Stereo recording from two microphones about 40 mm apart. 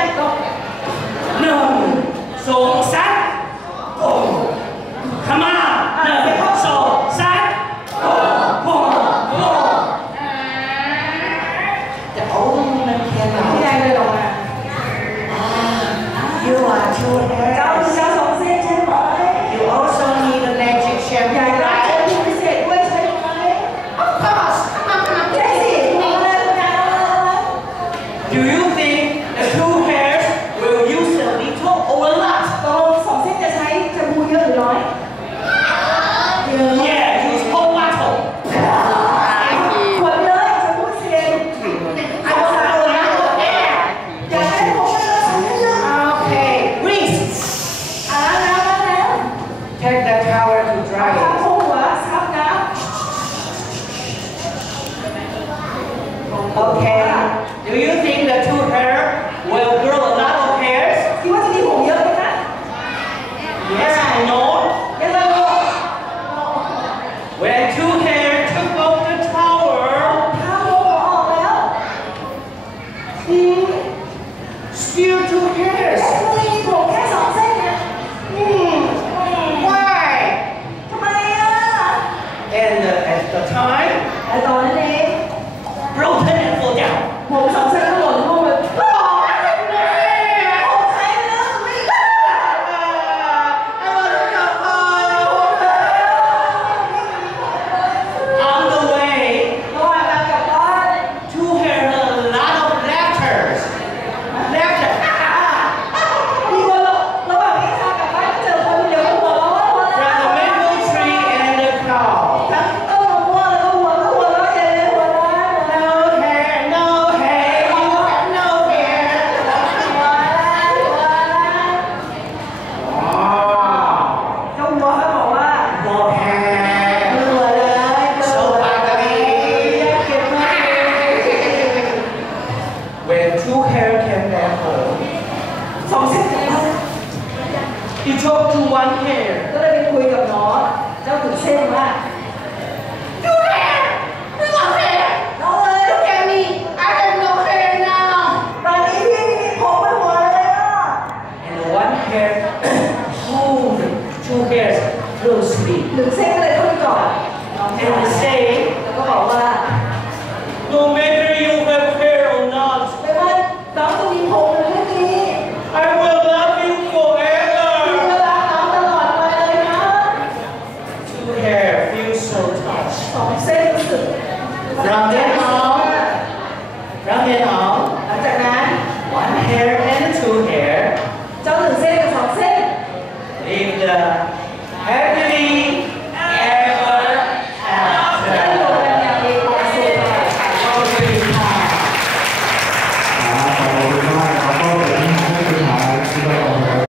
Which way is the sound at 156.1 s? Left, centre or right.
Right.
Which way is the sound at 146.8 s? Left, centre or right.
Centre.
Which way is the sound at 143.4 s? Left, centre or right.
Centre.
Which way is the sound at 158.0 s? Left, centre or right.
Centre.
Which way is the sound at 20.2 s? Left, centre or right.
Centre.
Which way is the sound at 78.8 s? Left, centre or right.
Centre.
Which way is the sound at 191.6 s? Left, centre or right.
Centre.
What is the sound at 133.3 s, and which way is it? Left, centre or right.
Speech, centre.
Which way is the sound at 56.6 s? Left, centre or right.
Centre.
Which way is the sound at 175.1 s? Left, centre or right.
Right.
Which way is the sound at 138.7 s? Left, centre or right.
Centre.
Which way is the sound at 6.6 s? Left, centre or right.
Centre.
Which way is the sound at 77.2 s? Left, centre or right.
Right.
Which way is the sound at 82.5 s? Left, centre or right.
Centre.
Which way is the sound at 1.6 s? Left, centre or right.
Centre.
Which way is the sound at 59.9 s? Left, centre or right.
Centre.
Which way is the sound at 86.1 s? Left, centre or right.
Centre.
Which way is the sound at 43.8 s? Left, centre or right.
Centre.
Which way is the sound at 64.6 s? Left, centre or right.
Right.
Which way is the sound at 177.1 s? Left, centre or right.
Right.